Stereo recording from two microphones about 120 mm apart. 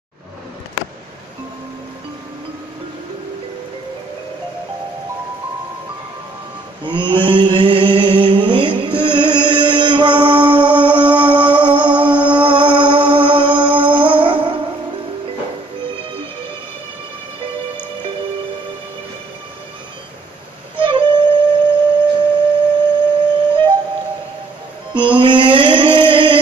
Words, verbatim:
मेरे मितवा मेरे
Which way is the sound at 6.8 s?
40° right (ahead or behind).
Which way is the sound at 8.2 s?
40° right (ahead or behind).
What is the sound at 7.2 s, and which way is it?
Chant, 40° right (ahead or behind).